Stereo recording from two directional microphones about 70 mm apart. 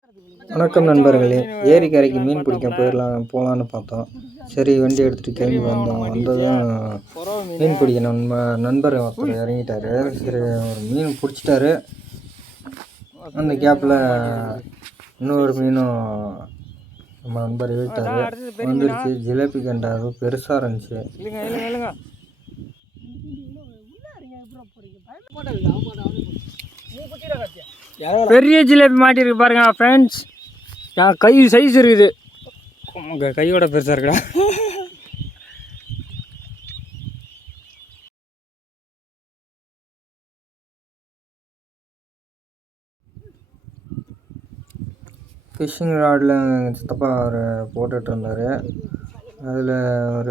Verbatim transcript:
வணக்கம் நண்பர்களே, ஏரிக்கரைக்கு மீன் பிடிக்க போயிடலாம் போகலான்னு பார்த்தோம். சரி வண்டி எடுத்துகிட்டு கிளம்பி வந்தோம். வந்ததும் மீன் பிடிக்க நம்ம நண்பர் ஒருத்தர் இறங்கிட்டார். சரி ஒரு மீன் பிடிச்சிட்டாரு. அந்த கேப்பில் இன்னொரு மீனும் நம்ம நண்பர் இழுத்தார். வந்துருச்சு ஜிலேபி கண்டா, அதுவும் பெருசாக இருந்துச்சு. பெரிய ஜிலேபி மாட்டிருக்கு பாருங்க ஃப்ரெண்ட்ஸ். கை சைஸ் இருக்குது, கையோட பெருசாக இருக்குடா. ஃபிஷ்ஷிங் ராடில் சித்தப்பா அவர் போட்டுட்டு இருந்தார். அதில் ஒரு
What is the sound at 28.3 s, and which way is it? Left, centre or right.
Speech, centre.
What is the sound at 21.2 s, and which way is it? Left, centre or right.
Speech, left.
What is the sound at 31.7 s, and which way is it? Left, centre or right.
Speech, left.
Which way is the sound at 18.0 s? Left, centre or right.
Left.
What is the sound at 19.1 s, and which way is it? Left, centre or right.
Speech, right.